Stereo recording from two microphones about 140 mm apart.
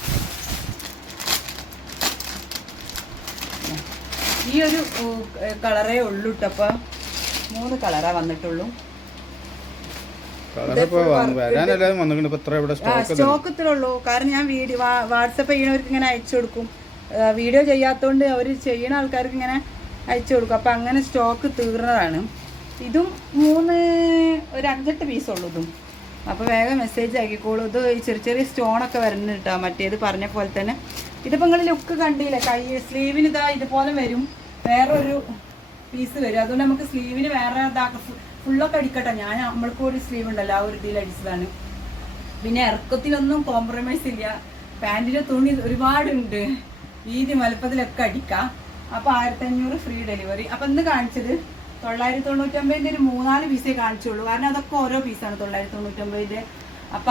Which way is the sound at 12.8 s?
20° right (ahead or behind).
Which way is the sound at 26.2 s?
Centre (ahead or behind).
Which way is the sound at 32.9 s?
5° right (ahead or behind).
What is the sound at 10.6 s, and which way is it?
A woman's voice, centre (ahead or behind).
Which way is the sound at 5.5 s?
5° left (ahead or behind).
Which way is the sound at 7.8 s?
20° right (ahead or behind).